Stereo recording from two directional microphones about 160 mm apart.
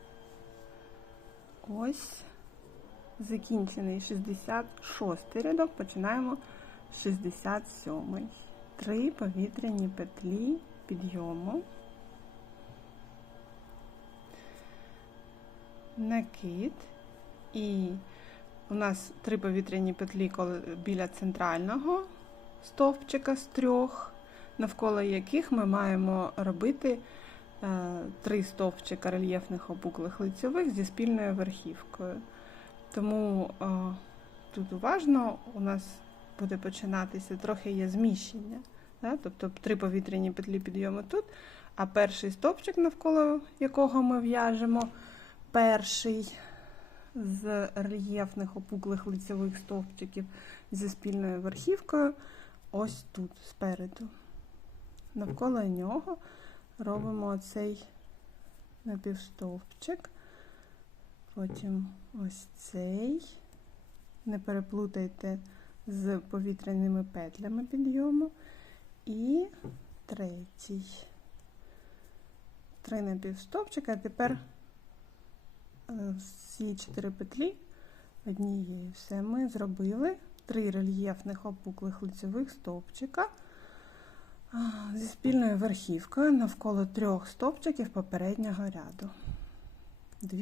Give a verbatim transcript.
Ось закінчений шістдесят шостий рядок, починаємо шістдесят сьомий. Три повітряні петлі підйому, накид, і у нас три повітряні петлі біля центрального стовпчика з трьох, навколо яких ми маємо робити три стовпчика рельєфних опуклих лицьових зі спільною верхівкою. Тому а, тут уважно у нас буде починатися, трохи є зміщення. Да? Тобто три повітряні петлі підйому тут, а перший стовпчик, навколо якого ми в'яжемо перший з рельєфних опуклих лицьових стовпчиків зі спільною верхівкою, ось тут, спереду. Навколо нього робимо оцей напівстовпчик, потім ось цей, не переплутайте з повітряними петлями підйому, і третій. Три напівстовпчика, а тепер всі чотири петлі однією. Все, ми зробили три рельєфних опуклих лицьових стовпчика зі спільною верхівкою навколо трьох стовпчиків попереднього ряду.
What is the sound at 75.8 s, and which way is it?
Speech, 20° right (ahead or behind).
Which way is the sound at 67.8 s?
20° right (ahead or behind).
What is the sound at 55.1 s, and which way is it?
Speech, 20° right (ahead or behind).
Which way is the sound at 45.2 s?
25° right (ahead or behind).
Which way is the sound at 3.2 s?
10° right (ahead or behind).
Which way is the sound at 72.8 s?
20° right (ahead or behind).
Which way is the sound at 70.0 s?
20° right (ahead or behind).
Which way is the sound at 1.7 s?
10° right (ahead or behind).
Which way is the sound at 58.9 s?
20° right (ahead or behind).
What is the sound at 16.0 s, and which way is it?
A woman's voice, 10° right (ahead or behind).